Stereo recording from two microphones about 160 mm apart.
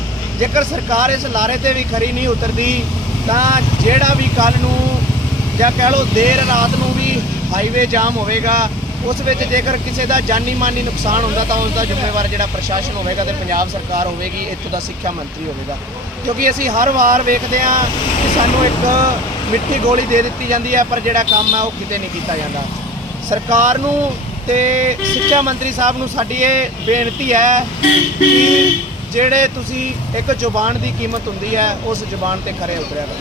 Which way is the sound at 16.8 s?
60° right (ahead or behind).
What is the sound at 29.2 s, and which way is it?
Speech, 55° right (ahead or behind).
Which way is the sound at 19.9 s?
55° right (ahead or behind).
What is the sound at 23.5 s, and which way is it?
Speech, 50° right (ahead or behind).